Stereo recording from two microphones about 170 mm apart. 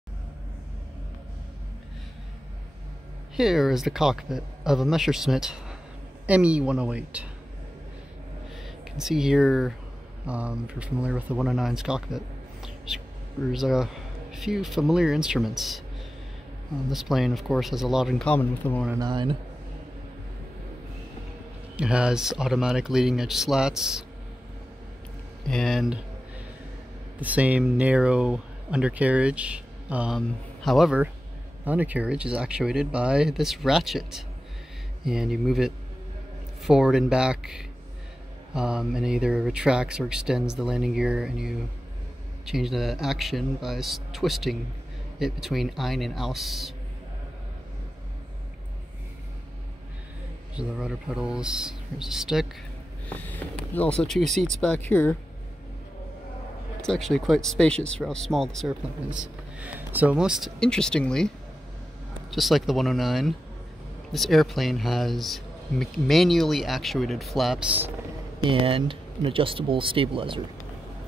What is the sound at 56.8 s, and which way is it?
Speech, 5° left (ahead or behind).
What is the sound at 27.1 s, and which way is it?
Speech, 10° right (ahead or behind).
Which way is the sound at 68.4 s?
30° right (ahead or behind).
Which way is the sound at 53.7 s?
5° left (ahead or behind).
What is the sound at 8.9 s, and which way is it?
Speech, 5° right (ahead or behind).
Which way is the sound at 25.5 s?
Centre (ahead or behind).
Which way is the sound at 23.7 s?
5° right (ahead or behind).